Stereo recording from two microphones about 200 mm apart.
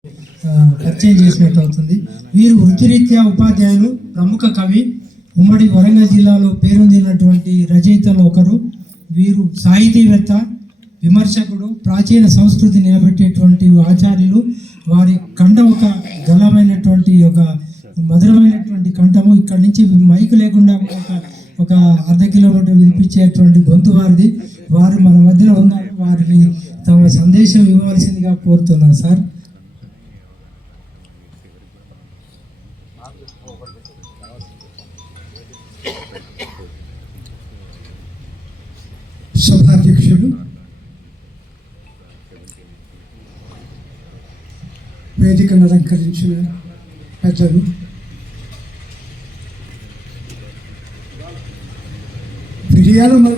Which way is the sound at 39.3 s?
45° right (ahead or behind).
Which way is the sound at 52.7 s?
50° right (ahead or behind).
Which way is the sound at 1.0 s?
35° right (ahead or behind).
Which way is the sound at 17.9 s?
35° right (ahead or behind).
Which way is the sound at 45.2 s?
45° right (ahead or behind).